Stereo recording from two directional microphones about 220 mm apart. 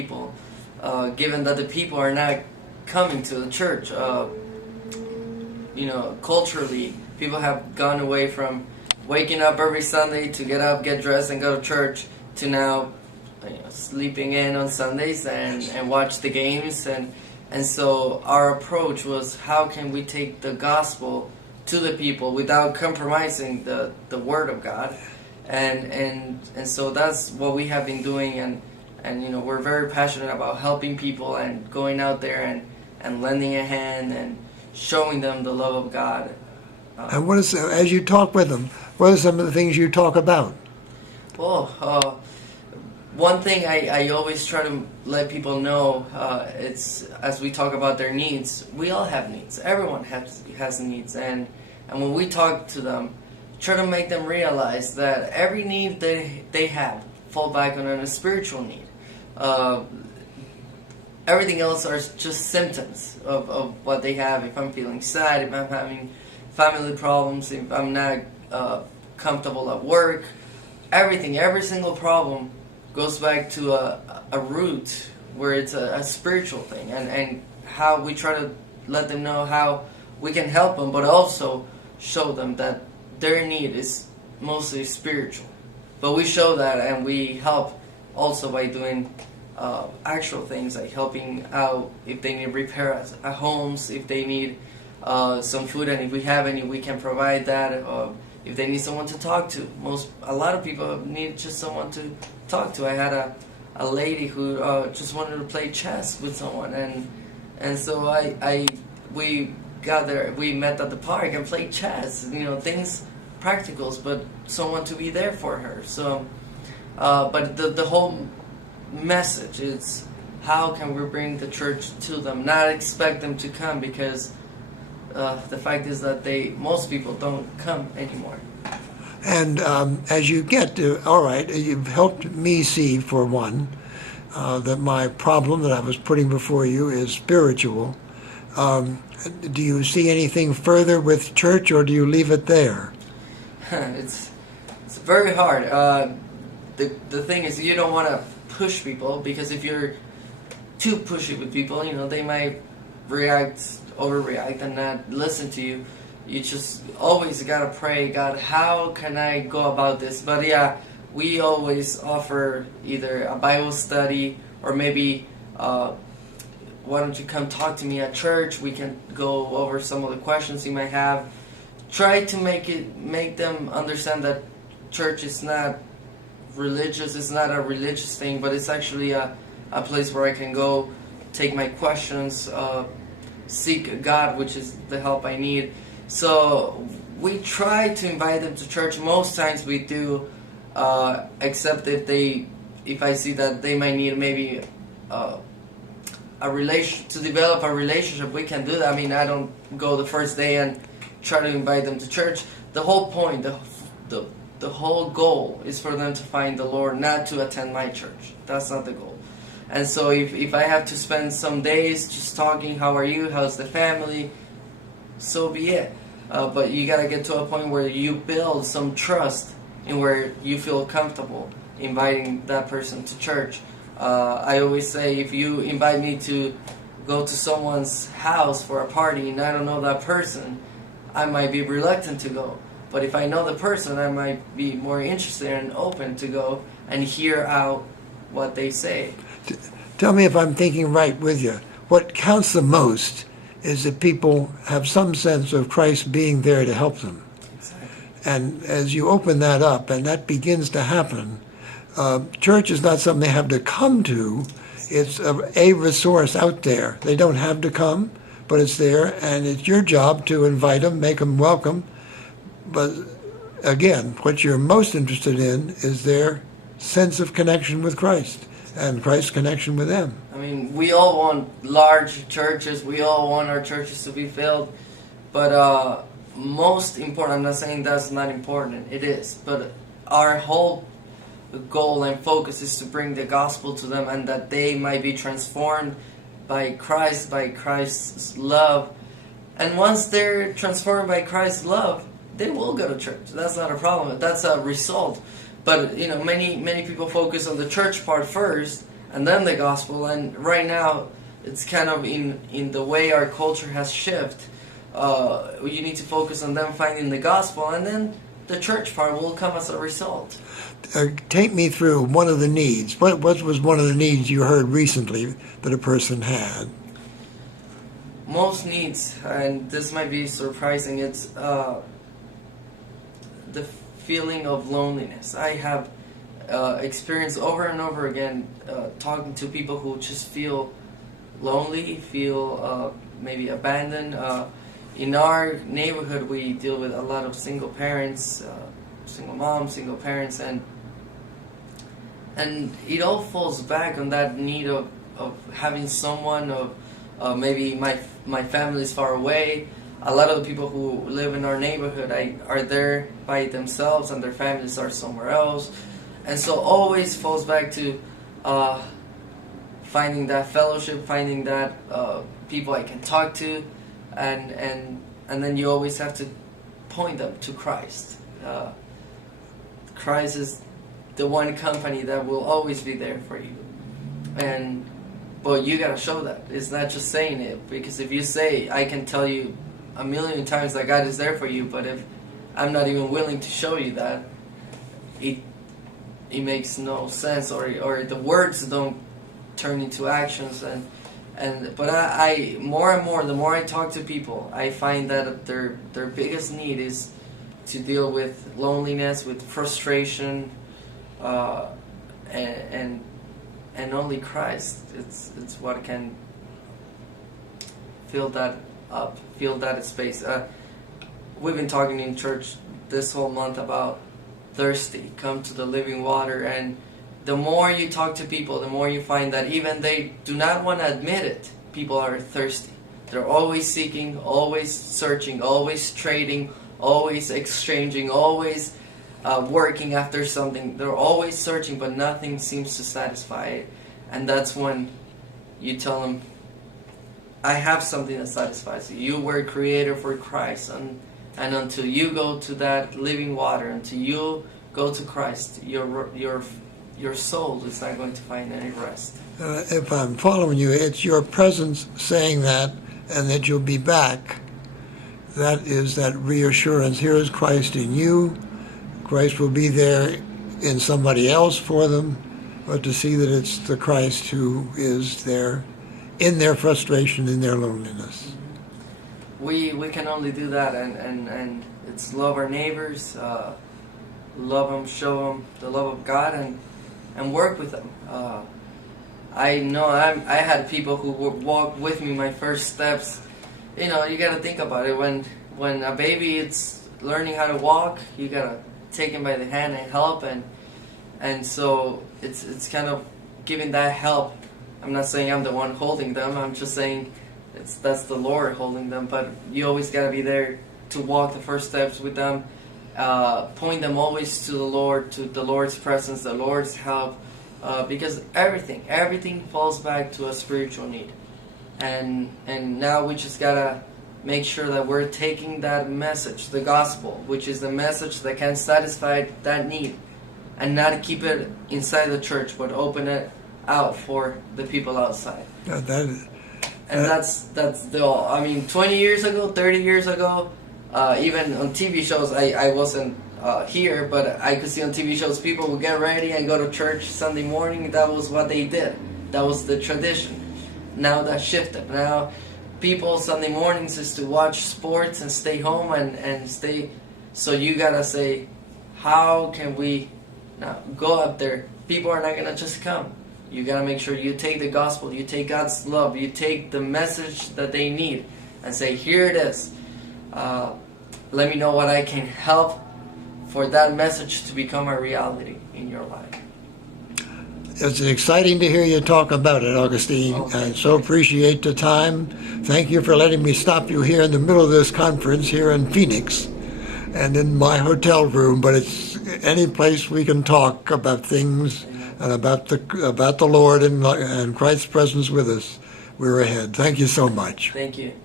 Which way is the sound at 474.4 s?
10° right (ahead or behind).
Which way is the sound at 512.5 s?
10° right (ahead or behind).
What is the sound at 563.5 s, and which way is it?
Speech, 10° right (ahead or behind).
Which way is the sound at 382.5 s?
10° right (ahead or behind).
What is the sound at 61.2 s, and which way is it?
A woman's voice, 10° right (ahead or behind).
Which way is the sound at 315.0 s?
10° right (ahead or behind).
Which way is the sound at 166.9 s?
10° right (ahead or behind).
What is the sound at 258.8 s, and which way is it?
Speech, 20° left (ahead or behind).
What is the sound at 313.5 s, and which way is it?
Speech, 10° right (ahead or behind).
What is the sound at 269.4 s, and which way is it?
Speech, 20° left (ahead or behind).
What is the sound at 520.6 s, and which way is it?
Speech, 10° right (ahead or behind).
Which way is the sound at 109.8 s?
10° right (ahead or behind).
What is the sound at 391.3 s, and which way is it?
Speech, 10° right (ahead or behind).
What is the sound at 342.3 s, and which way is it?
Speech, 10° right (ahead or behind).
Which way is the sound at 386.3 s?
10° right (ahead or behind).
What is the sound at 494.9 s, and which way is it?
Speech, 10° right (ahead or behind).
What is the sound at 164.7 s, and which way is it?
A man's voice, 10° right (ahead or behind).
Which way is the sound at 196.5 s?
10° right (ahead or behind).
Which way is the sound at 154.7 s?
10° right (ahead or behind).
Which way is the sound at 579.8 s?
25° left (ahead or behind).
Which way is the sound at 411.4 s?
10° right (ahead or behind).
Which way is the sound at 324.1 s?
10° right (ahead or behind).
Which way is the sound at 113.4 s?
10° right (ahead or behind).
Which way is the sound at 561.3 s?
10° right (ahead or behind).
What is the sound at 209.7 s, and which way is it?
A man's voice, 10° right (ahead or behind).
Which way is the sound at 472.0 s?
10° right (ahead or behind).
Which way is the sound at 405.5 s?
10° right (ahead or behind).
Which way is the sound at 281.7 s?
10° right (ahead or behind).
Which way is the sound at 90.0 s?
10° right (ahead or behind).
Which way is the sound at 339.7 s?
10° right (ahead or behind).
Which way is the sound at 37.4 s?
30° left (ahead or behind).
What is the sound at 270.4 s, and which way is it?
Speech, 10° right (ahead or behind).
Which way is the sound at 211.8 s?
10° right (ahead or behind).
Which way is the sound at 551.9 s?
10° right (ahead or behind).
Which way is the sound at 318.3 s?
10° right (ahead or behind).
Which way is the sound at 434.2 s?
10° right (ahead or behind).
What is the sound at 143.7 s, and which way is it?
A man's voice, 10° right (ahead or behind).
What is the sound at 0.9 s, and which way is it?
Speech, 10° right (ahead or behind).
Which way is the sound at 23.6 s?
10° right (ahead or behind).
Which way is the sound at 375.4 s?
10° right (ahead or behind).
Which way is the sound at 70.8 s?
10° right (ahead or behind).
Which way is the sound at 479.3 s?
10° right (ahead or behind).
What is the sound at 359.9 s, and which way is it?
Speech, 10° right (ahead or behind).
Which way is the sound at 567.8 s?
25° left (ahead or behind).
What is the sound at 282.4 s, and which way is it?
Speech, 10° right (ahead or behind).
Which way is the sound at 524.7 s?
10° right (ahead or behind).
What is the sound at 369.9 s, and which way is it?
Speech, 10° right (ahead or behind).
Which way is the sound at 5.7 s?
10° right (ahead or behind).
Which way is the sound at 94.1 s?
10° right (ahead or behind).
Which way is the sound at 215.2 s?
10° right (ahead or behind).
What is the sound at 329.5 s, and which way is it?
Speech, 10° right (ahead or behind).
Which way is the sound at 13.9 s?
10° right (ahead or behind).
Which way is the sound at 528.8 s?
10° right (ahead or behind).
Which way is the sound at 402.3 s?
10° right (ahead or behind).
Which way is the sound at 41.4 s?
10° right (ahead or behind).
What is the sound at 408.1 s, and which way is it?
Speech, 10° right (ahead or behind).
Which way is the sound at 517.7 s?
10° right (ahead or behind).